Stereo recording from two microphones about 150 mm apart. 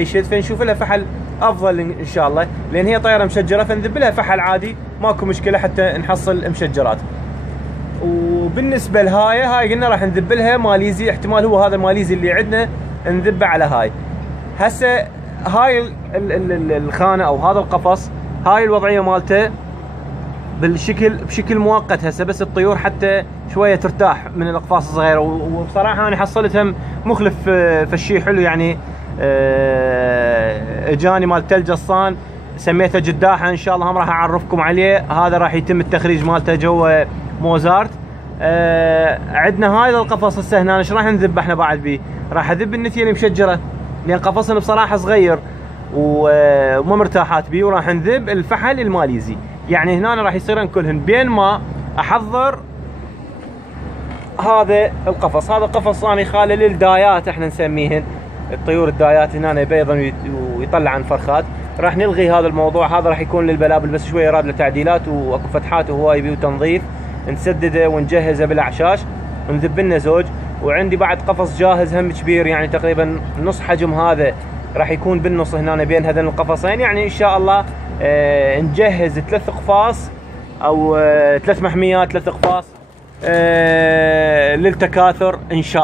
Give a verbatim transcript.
يشد فنشوف لها فحل افضل ان شاء الله، لان هي طياره مشجره فنذب لها فحل عادي ماكو مشكله حتى نحصل مشجرات. وبالنسبه لهاي هاي قلنا راح نذب لها ماليزي، احتمال هو هذا الماليزي اللي عندنا نذبه على هاي. هسه هاي الخانه او هذا القفص هاي الوضعيه مالته بالشكل بشكل مؤقت هسه، بس الطيور حتى شويه ترتاح من الاقفاص الصغيره. وبصراحه انا حصلتها مخلف فشي حلو يعني، اجاني مال تل جصان سميته جداحه، ان شاء الله هم راح اعرفكم عليه. هذا راح يتم التخريج مالته جوا موزارت. أه عندنا هذا القفص هسه هنا ايش راح نذب احنا بعد بيه؟ راح اذب النتيه المشجره لان قفصنا بصراحه صغير وما مرتاحات بيه، وراح نذب الفحل الماليزي. يعني هنا راح يصيرن كلهن بين ما احضر هذا القفص. هذا القفص انا خاله للدايات احنا نسميهن الطيور الدايات، هنا يبيضن ويطلعن فرخات. راح نلغي هذا الموضوع، هذا راح يكون للبلابل بس شويه راد له تعديلات واكو فتحات وهواي بيه وتنظيف، نسدده ونجهزه بالاعشاش ونذب لنا زوج. وعندي بعد قفص جاهز هم كبير يعني تقريبا نص حجم هذا، راح يكون بالنص هنا بين هذين القفصين. يعني ان شاء الله آه نجهز ثلاث اقفاص او آه ثلاث محميات ثلاث اقفاص آه للتكاثر ان شاء الله.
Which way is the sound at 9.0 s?
15° left (ahead or behind).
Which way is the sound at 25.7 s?
5° left (ahead or behind).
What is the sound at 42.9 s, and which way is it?
Speech, 10° right (ahead or behind).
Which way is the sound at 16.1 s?
5° right (ahead or behind).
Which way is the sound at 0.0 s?
10° left (ahead or behind).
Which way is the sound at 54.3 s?
5° right (ahead or behind).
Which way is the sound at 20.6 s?
5° right (ahead or behind).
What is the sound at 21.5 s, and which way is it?
Speech, 5° right (ahead or behind).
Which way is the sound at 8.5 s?
25° left (ahead or behind).